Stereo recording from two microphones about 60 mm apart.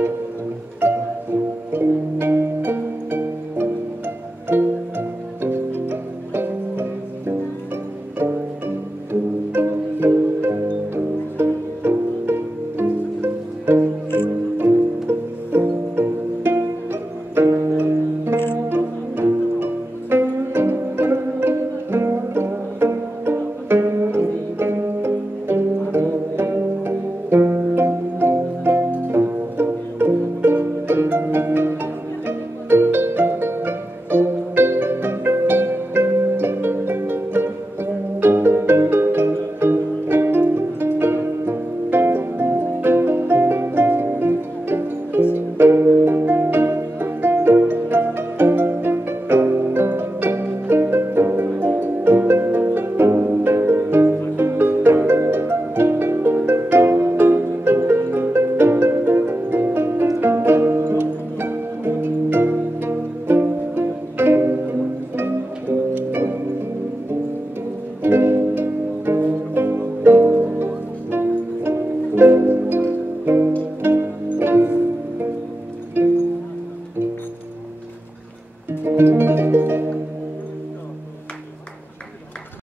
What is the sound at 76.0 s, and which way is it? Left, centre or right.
Music, right.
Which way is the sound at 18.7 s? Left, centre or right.
Right.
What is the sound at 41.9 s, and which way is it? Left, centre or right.
Music, right.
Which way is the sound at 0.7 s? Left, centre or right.
Right.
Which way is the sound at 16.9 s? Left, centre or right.
Right.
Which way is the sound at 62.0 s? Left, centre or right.
Right.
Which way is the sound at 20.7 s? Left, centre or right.
Right.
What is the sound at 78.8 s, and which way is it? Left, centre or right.
Music, right.